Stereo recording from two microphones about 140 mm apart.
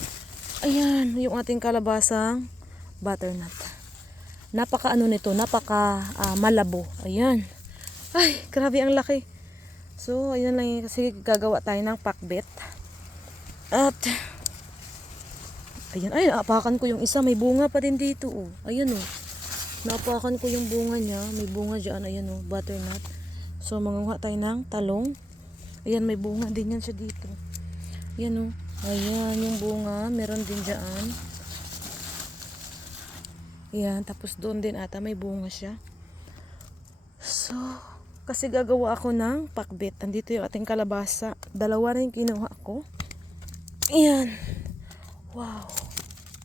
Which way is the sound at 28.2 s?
35° right (ahead or behind).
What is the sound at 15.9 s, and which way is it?
Speech, 5° right (ahead or behind).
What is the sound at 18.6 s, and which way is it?
Speech, 30° right (ahead or behind).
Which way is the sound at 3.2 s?
25° right (ahead or behind).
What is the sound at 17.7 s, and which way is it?
Speech, 10° right (ahead or behind).